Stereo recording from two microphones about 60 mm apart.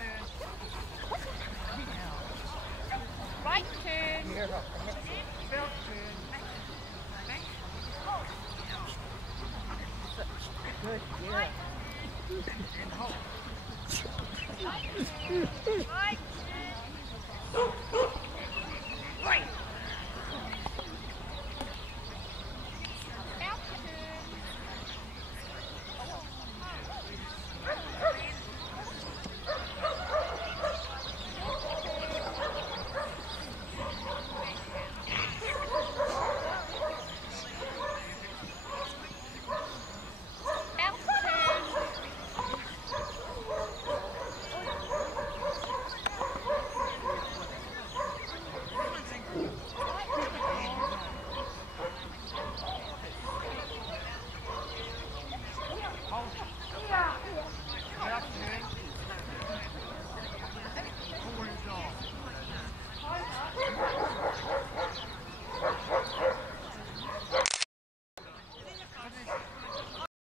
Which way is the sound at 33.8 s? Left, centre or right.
Left.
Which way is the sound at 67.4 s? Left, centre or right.
Centre.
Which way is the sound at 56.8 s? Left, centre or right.
Left.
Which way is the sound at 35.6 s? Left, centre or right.
Left.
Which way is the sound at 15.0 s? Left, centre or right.
Right.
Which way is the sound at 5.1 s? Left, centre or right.
Left.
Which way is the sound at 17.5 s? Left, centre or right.
Left.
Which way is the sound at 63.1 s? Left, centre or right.
Left.